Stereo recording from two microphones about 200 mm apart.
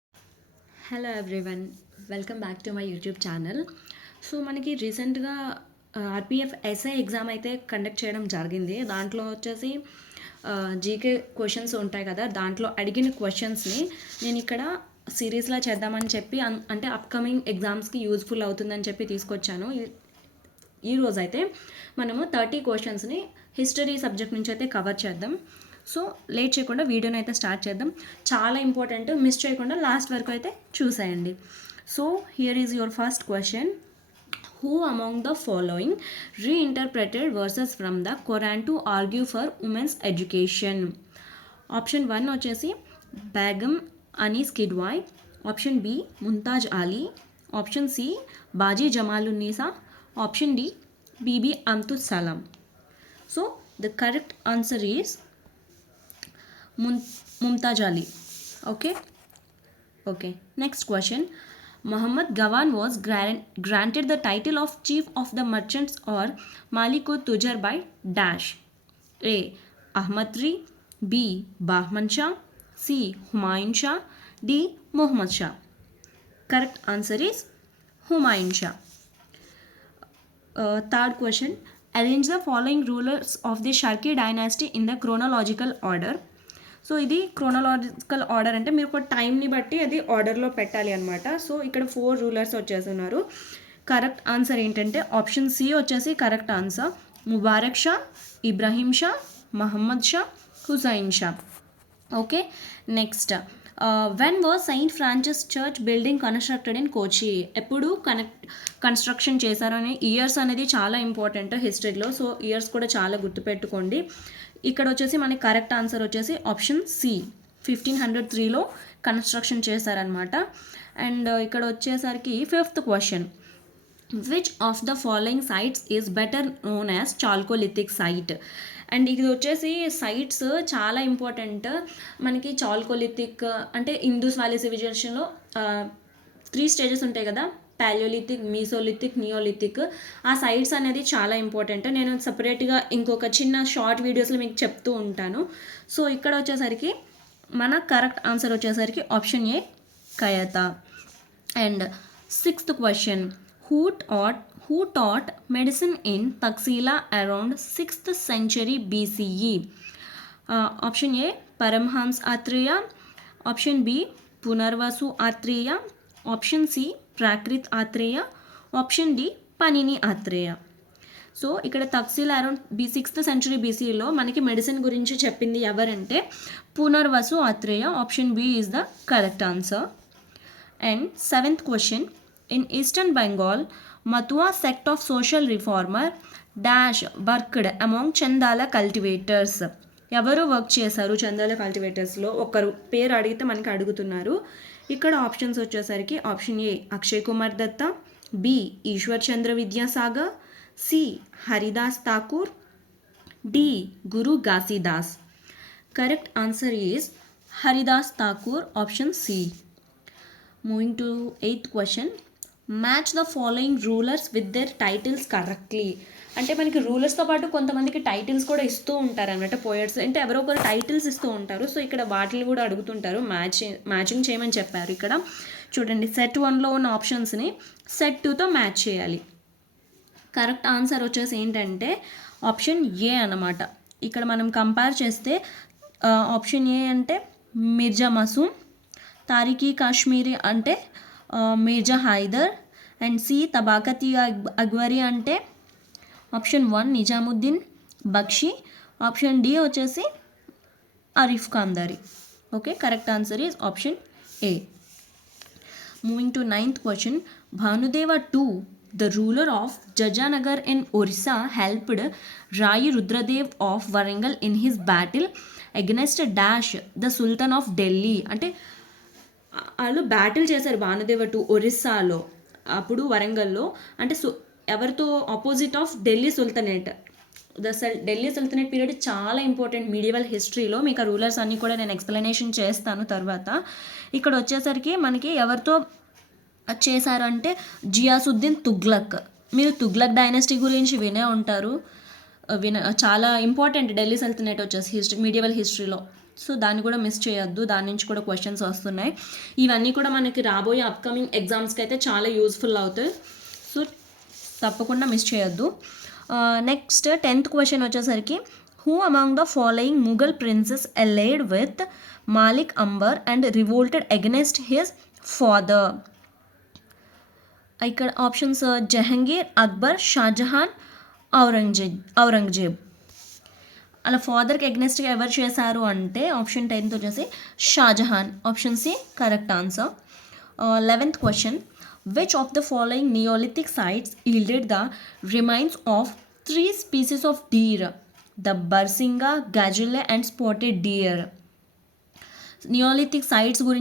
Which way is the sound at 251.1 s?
15° right (ahead or behind).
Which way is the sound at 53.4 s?
15° right (ahead or behind).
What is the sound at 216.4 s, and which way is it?
Speech, centre (ahead or behind).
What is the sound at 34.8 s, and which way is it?
Speech, 10° right (ahead or behind).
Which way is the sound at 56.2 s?
15° right (ahead or behind).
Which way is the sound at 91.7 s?
10° right (ahead or behind).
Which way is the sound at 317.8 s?
15° right (ahead or behind).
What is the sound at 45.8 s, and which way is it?
Speech, 15° right (ahead or behind).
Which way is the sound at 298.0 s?
20° right (ahead or behind).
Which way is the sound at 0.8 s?
10° right (ahead or behind).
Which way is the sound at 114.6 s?
15° right (ahead or behind).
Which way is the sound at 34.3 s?
10° right (ahead or behind).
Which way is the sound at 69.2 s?
10° right (ahead or behind).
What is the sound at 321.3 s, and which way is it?
Speech, 15° right (ahead or behind).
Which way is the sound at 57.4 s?
15° right (ahead or behind).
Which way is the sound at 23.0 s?
10° right (ahead or behind).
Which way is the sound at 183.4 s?
10° right (ahead or behind).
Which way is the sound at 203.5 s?
10° right (ahead or behind).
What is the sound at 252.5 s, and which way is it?
A woman's voice, 20° right (ahead or behind).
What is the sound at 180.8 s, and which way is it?
A woman's voice, 15° right (ahead or behind).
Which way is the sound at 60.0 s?
15° right (ahead or behind).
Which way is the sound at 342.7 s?
15° right (ahead or behind).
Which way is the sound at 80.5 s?
15° right (ahead or behind).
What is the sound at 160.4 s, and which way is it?
A woman's voice, 15° right (ahead or behind).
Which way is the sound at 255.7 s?
15° right (ahead or behind).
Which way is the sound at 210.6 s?
15° right (ahead or behind).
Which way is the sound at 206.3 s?
15° right (ahead or behind).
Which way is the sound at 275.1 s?
15° right (ahead or behind).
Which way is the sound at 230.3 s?
15° right (ahead or behind).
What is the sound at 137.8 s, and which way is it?
A woman's voice, 15° right (ahead or behind).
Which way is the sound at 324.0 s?
15° right (ahead or behind).